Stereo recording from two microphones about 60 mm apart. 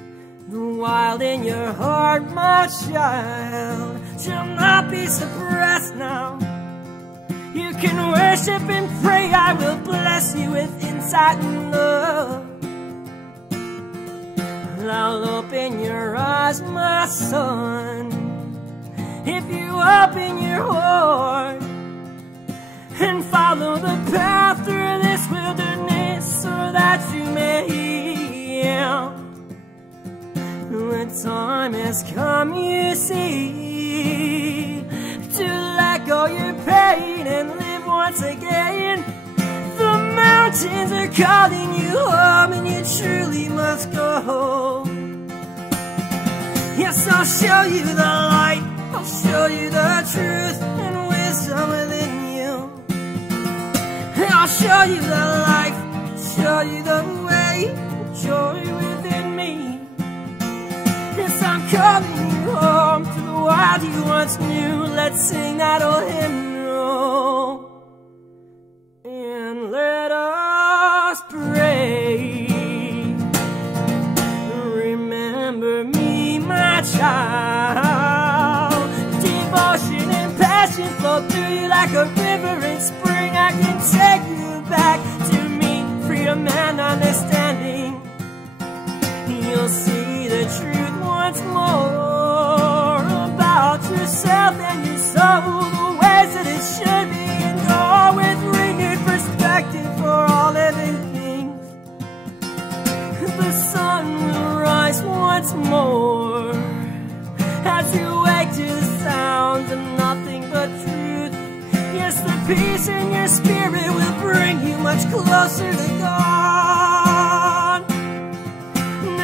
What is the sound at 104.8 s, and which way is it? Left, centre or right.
Music, right.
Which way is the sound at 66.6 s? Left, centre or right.
Right.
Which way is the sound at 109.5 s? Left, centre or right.
Centre.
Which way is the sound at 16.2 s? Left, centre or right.
Right.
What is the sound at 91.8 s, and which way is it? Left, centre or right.
Music, right.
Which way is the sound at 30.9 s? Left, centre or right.
Right.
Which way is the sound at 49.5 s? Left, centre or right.
Right.